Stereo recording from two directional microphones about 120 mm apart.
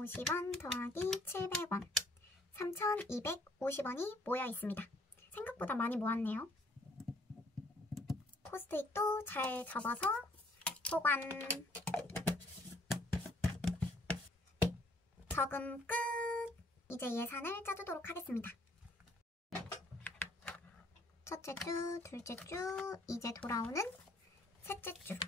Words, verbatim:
오십 원 더하기 칠백 원, 삼천이백오십 원이 모여 있습니다. 생각보다 많이 모았네요. 포스트잇도 잘 접어서 보관. 저금 끝! 이제 예산을 짜주도록 하겠습니다. 첫째 주, 둘째 주, 이제 돌아오는 셋째 주.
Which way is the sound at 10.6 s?
10° left (ahead or behind).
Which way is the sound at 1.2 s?
20° left (ahead or behind).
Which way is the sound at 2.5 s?
25° left (ahead or behind).